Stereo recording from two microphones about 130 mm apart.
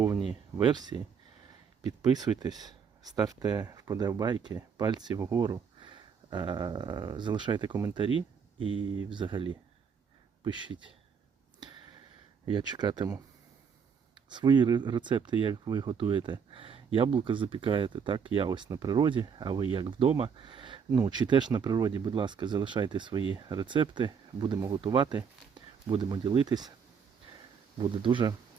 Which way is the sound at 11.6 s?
35° right (ahead or behind).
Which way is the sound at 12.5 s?
35° right (ahead or behind).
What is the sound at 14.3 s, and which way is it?
Speech, 35° right (ahead or behind).